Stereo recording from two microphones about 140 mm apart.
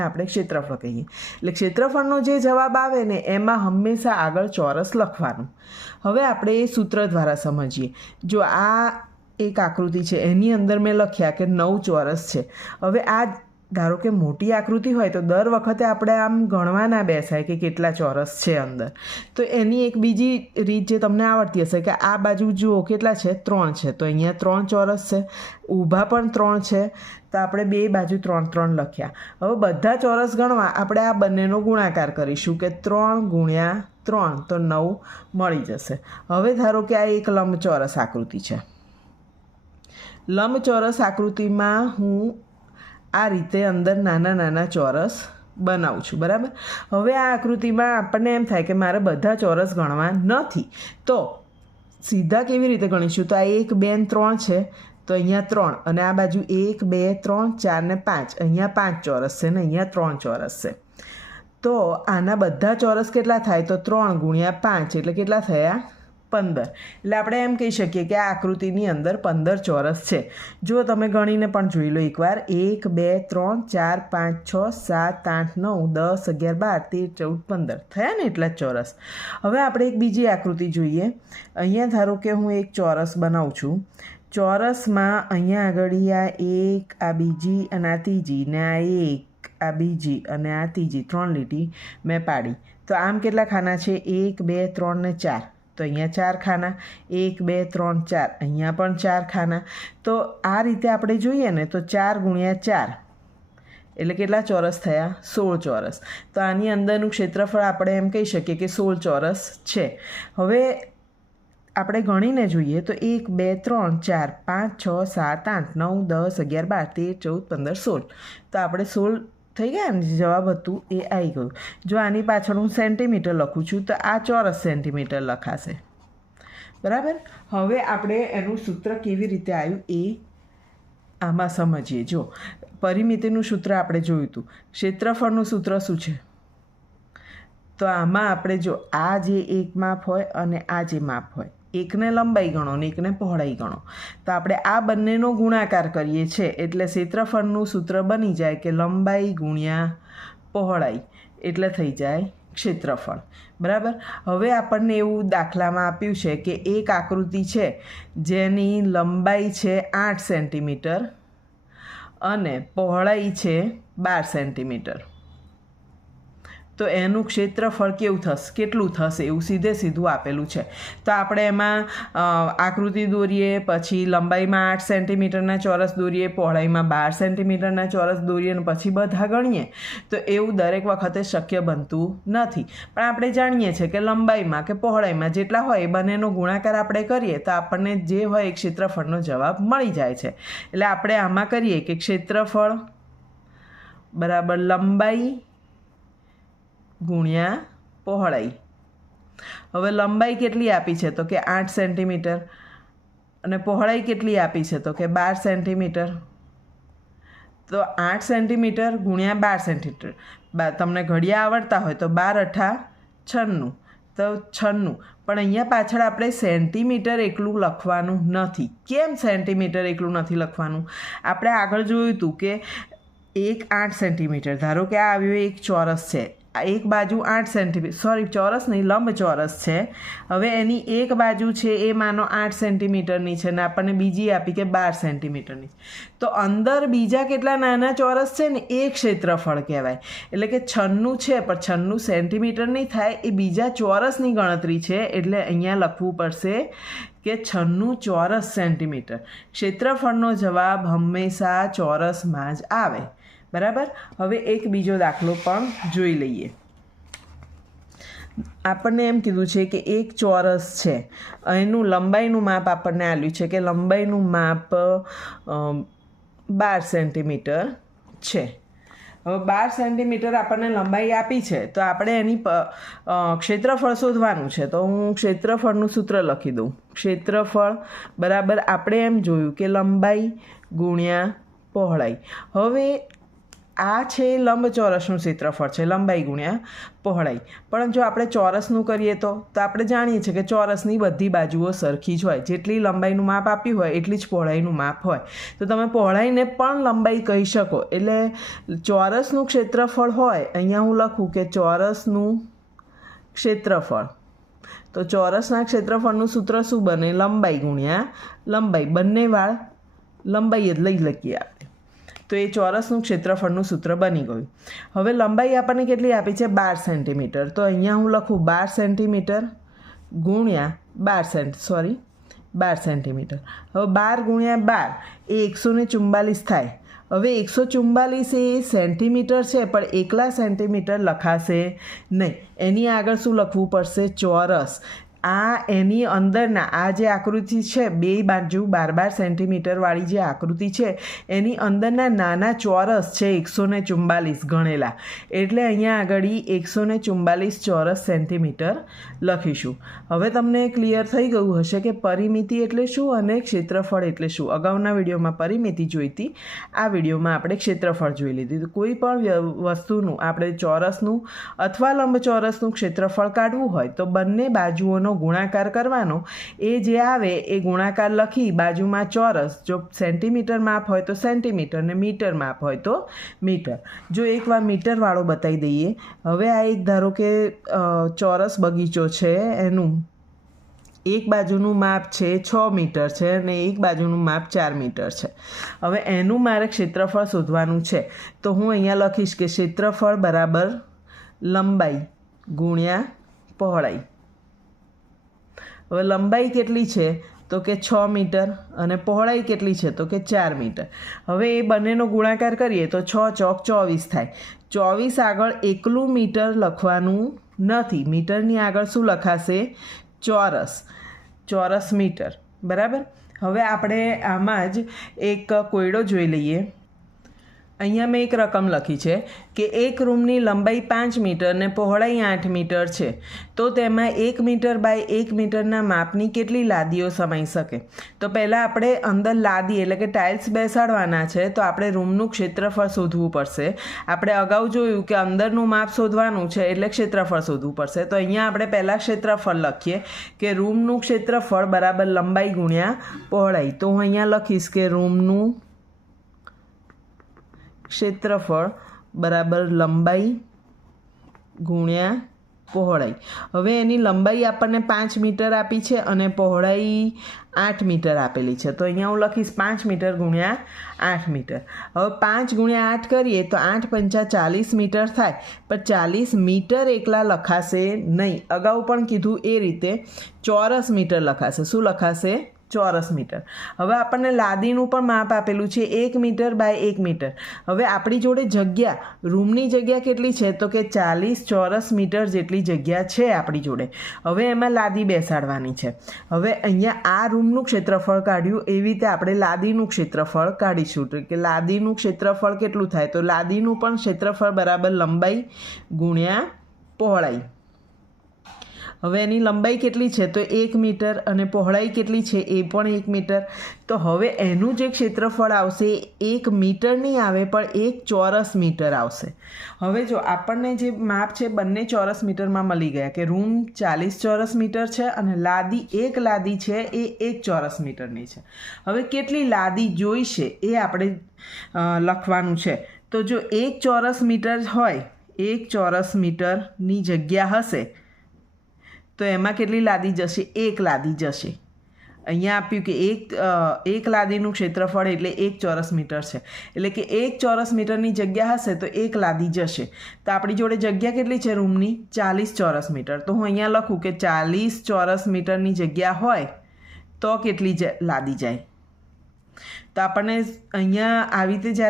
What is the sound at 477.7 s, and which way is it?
Speech, 20° right (ahead or behind).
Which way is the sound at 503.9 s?
15° right (ahead or behind).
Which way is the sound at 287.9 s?
5° right (ahead or behind).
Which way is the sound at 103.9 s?
5° right (ahead or behind).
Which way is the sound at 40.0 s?
30° right (ahead or behind).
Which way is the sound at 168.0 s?
Centre (ahead or behind).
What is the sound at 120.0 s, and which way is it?
Speech, 15° right (ahead or behind).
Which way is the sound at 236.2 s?
Centre (ahead or behind).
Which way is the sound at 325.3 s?
25° right (ahead or behind).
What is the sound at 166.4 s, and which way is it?
Speech, 5° right (ahead or behind).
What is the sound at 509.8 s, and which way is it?
Speech, 5° right (ahead or behind).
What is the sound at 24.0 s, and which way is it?
Speech, 30° right (ahead or behind).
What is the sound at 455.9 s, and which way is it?
Speech, 30° right (ahead or behind).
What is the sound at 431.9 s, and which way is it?
Speech, centre (ahead or behind).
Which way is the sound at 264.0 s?
20° right (ahead or behind).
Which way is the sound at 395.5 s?
10° right (ahead or behind).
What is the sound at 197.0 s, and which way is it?
Speech, 5° right (ahead or behind).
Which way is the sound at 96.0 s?
10° right (ahead or behind).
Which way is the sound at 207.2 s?
Centre (ahead or behind).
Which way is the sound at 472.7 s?
15° right (ahead or behind).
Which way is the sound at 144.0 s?
5° right (ahead or behind).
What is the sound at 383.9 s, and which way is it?
Speech, 30° right (ahead or behind).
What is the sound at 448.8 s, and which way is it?
Speech, 30° right (ahead or behind).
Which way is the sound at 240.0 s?
Centre (ahead or behind).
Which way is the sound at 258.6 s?
20° right (ahead or behind).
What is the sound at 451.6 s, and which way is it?
Speech, 35° right (ahead or behind).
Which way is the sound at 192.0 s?
5° right (ahead or behind).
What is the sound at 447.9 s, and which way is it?
Speech, 25° right (ahead or behind).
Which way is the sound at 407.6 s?
15° right (ahead or behind).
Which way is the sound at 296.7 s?
15° right (ahead or behind).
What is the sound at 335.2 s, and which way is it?
Speech, 15° right (ahead or behind).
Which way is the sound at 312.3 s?
Centre (ahead or behind).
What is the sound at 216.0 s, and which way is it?
Speech, centre (ahead or behind).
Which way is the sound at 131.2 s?
Centre (ahead or behind).